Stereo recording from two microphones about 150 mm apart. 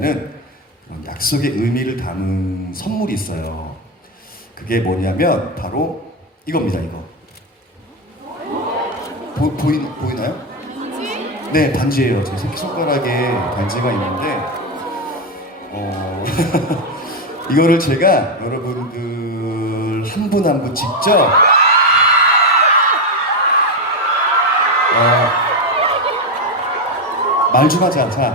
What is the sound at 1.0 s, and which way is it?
A man's voice, 75° left (ahead or behind).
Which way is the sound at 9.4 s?
75° left (ahead or behind).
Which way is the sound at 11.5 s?
75° left (ahead or behind).